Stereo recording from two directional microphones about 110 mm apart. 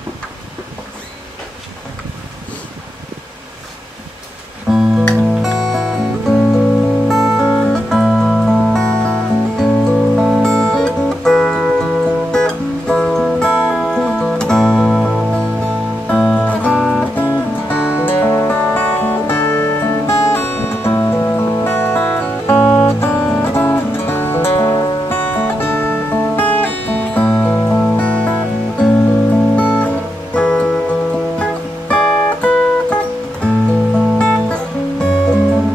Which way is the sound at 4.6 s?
5° right (ahead or behind).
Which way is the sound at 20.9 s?
25° left (ahead or behind).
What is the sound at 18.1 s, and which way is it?
Music, 20° left (ahead or behind).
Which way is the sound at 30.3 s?
10° left (ahead or behind).